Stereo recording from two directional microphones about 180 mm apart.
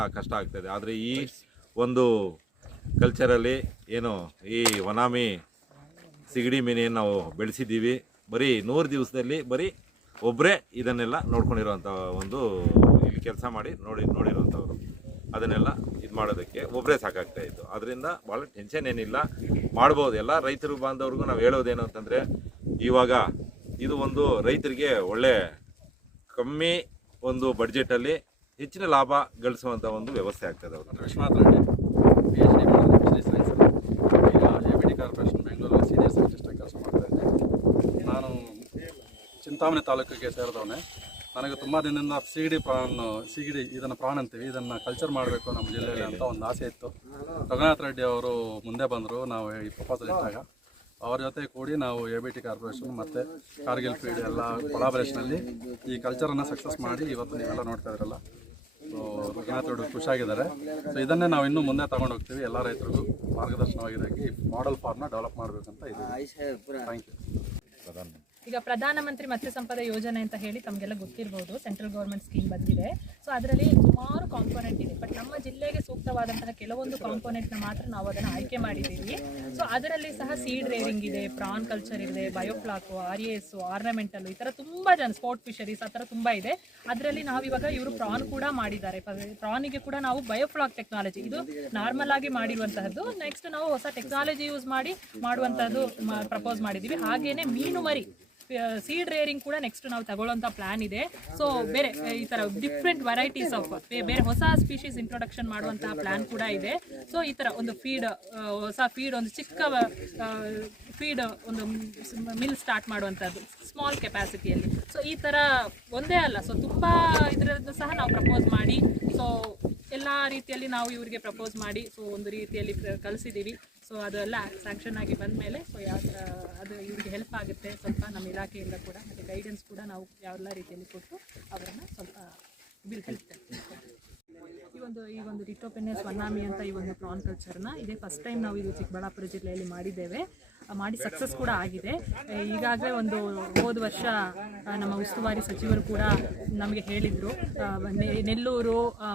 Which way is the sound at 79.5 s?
Centre (ahead or behind).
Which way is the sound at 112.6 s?
Centre (ahead or behind).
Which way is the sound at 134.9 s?
10° right (ahead or behind).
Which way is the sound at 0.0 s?
Centre (ahead or behind).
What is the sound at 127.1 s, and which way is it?
Speech, centre (ahead or behind).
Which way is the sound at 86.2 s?
Centre (ahead or behind).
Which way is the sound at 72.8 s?
Centre (ahead or behind).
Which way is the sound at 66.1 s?
65° left (ahead or behind).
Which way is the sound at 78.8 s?
45° left (ahead or behind).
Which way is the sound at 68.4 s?
5° right (ahead or behind).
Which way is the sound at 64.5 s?
5° left (ahead or behind).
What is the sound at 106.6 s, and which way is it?
Speech, centre (ahead or behind).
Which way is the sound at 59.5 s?
5° left (ahead or behind).